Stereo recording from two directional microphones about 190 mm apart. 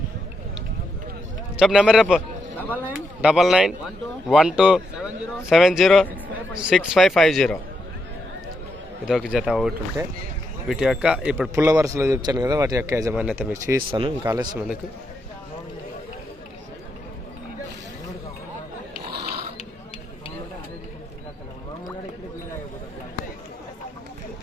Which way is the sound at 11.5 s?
15° right (ahead or behind).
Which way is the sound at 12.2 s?
20° right (ahead or behind).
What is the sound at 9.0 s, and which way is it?
Speech, 5° right (ahead or behind).